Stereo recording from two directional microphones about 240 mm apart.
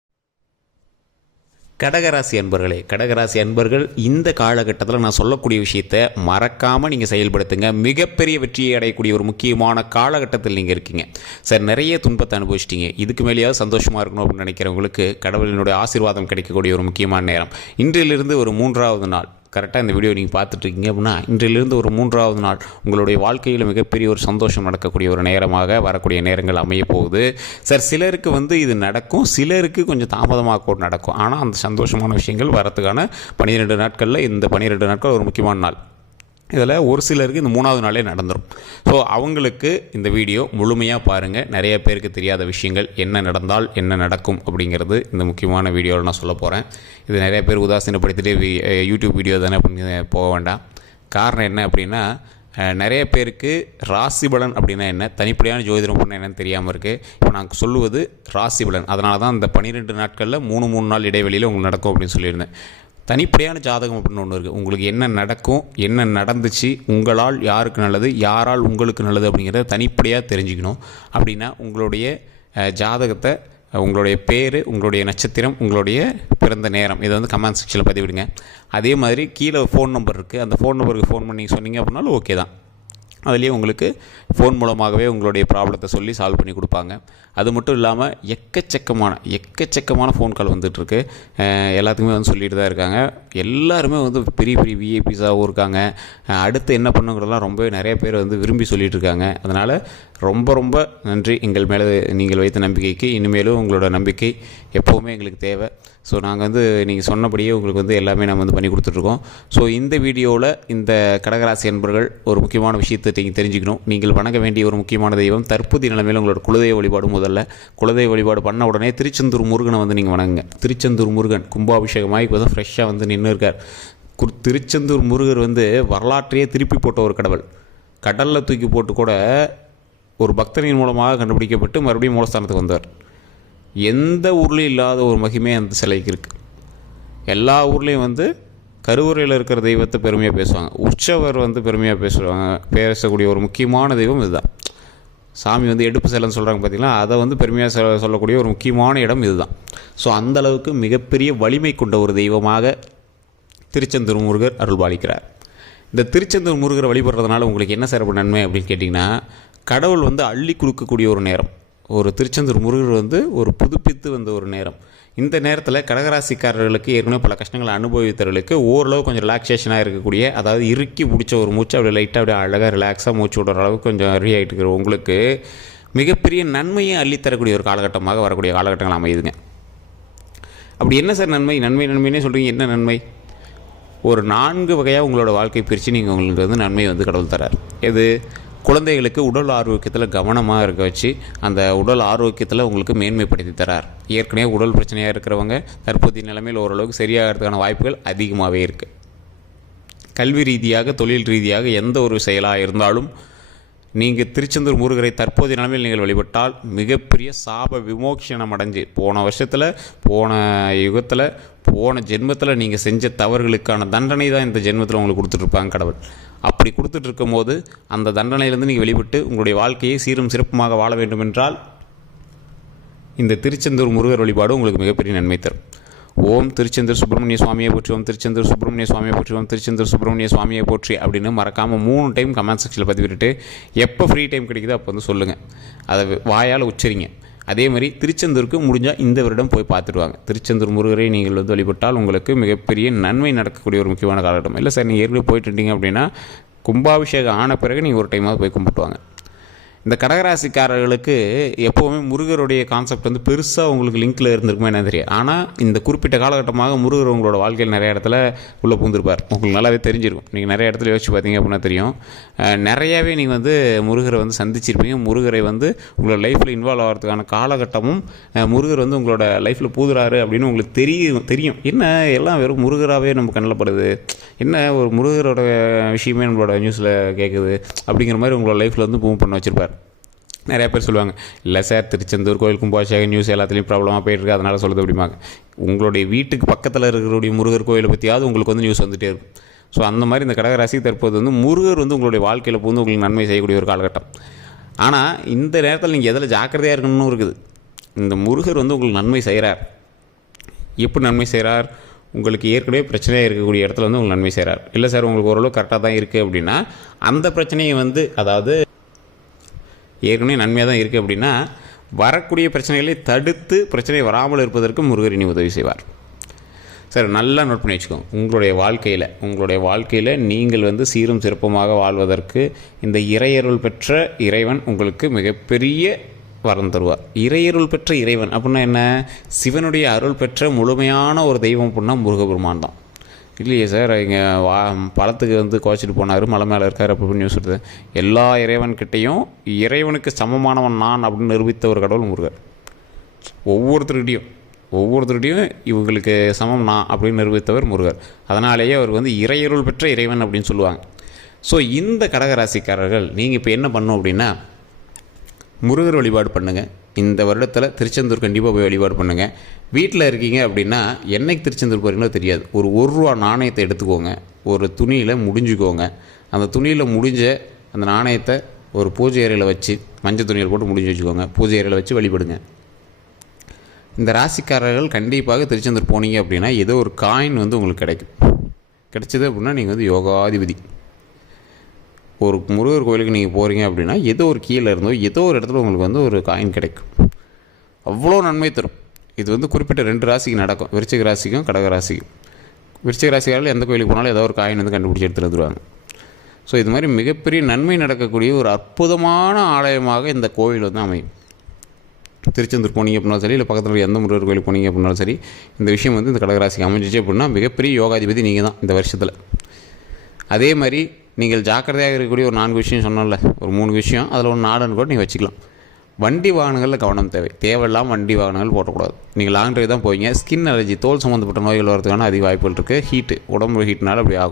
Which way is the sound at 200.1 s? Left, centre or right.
Left.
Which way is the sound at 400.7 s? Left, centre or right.
Left.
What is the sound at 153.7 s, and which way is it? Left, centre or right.
A man's voice, left.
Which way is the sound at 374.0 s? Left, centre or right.
Left.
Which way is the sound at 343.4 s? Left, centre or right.
Left.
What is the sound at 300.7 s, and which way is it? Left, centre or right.
Speech, left.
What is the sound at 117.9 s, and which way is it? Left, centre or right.
A man's voice, left.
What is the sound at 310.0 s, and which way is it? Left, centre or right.
A man's voice, left.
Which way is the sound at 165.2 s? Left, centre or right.
Left.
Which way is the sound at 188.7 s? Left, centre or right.
Left.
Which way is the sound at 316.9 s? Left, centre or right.
Left.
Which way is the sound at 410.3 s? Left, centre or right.
Left.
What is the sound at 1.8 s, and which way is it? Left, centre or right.
Speech, left.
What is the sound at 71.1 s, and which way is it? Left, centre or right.
Speech, left.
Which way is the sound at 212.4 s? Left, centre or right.
Left.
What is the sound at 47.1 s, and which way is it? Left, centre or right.
A man's voice, left.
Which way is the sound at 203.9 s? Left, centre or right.
Left.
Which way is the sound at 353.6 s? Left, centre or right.
Left.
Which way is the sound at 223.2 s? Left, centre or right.
Left.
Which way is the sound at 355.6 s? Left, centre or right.
Left.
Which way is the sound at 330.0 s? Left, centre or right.
Left.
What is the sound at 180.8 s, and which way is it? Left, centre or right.
A man's voice, left.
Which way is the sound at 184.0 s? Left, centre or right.
Left.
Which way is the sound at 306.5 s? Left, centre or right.
Left.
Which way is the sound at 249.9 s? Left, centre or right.
Left.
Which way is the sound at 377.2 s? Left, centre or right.
Left.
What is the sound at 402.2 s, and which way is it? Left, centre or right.
A man's voice, left.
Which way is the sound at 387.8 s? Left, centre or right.
Left.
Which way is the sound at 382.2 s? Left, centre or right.
Left.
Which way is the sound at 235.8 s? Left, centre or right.
Left.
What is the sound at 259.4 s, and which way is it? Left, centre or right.
Speech, left.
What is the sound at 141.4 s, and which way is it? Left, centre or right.
A man's voice, left.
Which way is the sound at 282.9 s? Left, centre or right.
Left.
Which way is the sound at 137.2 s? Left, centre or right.
Left.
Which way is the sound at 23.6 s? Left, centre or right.
Left.